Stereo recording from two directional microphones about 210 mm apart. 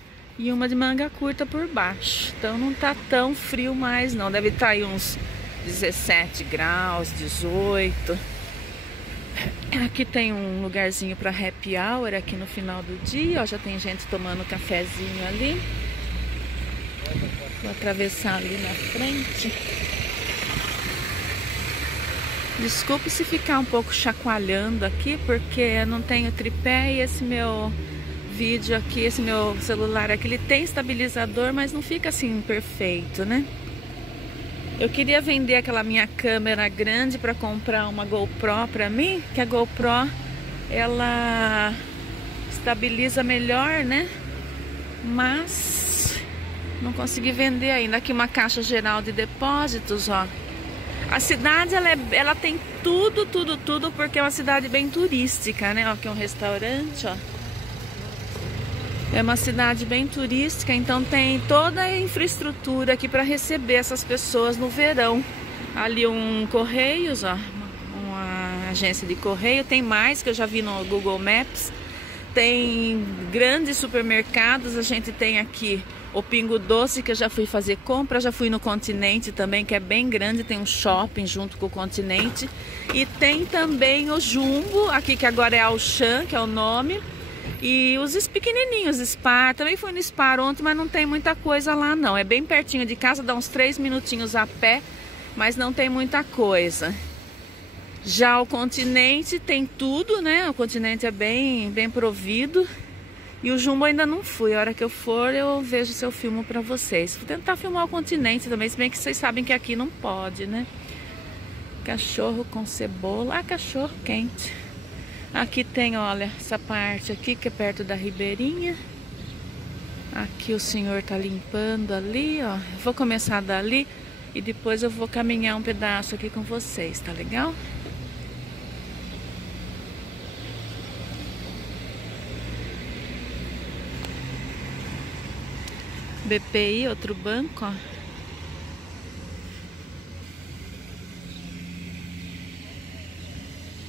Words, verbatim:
E uma de manga curta por baixo. Então não tá tão frio mais não. Deve estar aí uns dezessete graus, dezoito. Aqui tem um lugarzinho para happy hour aqui no final do dia. Ó, já tem gente tomando cafezinho ali. Vou atravessar ali na frente. Desculpe se ficar um pouco chacoalhando aqui, porque eu não tenho tripé e esse meu vídeo aqui, esse meu celular aqui, ele tem estabilizador, mas não fica assim perfeito, né? Eu queria vender aquela minha câmera grande para comprar uma GoPro para mim, que a GoPro ela estabiliza melhor, né? Mas não consegui vender ainda. Aqui uma caixa geral de depósitos, ó. A cidade ela, é, ela tem tudo, tudo, tudo, porque é uma cidade bem turística, né? Ó, aqui um restaurante, ó. É uma cidade bem turística, então tem toda a infraestrutura aqui para receber essas pessoas no verão. Ali um Correios, ó, uma agência de correio. Tem mais que eu já vi no Google Maps. Tem grandes supermercados. A gente tem aqui o Pingo Doce, que eu já fui fazer compra. Já fui no Continente também, que é bem grande. Tem um shopping junto com o Continente. E tem também o Jumbo, aqui que agora é Auchan, que é o nome. E os pequenininhos, Spar, também fui no Spar ontem, mas não tem muita coisa lá não. É bem pertinho de casa, dá uns três minutinhos a pé, mas não tem muita coisa. Já o Continente tem tudo, né? O Continente é bem, bem provido. E o Jumbo ainda não fui. A hora que eu for, eu vejo se eu filmo pra vocês. Vou tentar filmar o Continente também, se bem que vocês sabem que aqui não pode, né? Cachorro com cebola. Ah, cachorro quente. Aqui tem, olha, essa parte aqui que é perto da ribeirinha. Aqui o senhor tá limpando ali, ó. Vou começar dali e depois eu vou caminhar um pedaço aqui com vocês, tá legal? B P I, outro banco, ó.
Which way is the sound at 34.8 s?
20° left (ahead or behind).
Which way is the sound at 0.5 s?
15° left (ahead or behind).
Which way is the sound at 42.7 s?
15° left (ahead or behind).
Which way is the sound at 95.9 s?
15° left (ahead or behind).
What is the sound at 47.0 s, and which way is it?
Speech, 20° left (ahead or behind).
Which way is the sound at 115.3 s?
5° left (ahead or behind).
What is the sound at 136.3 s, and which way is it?
Speech, 10° left (ahead or behind).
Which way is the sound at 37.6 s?
30° left (ahead or behind).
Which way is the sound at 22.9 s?
15° left (ahead or behind).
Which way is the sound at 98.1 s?
15° left (ahead or behind).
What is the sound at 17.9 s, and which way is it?
Speech, 20° left (ahead or behind).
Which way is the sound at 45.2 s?
20° left (ahead or behind).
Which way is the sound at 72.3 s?
15° left (ahead or behind).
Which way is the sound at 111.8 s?
10° left (ahead or behind).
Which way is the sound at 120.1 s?
10° left (ahead or behind).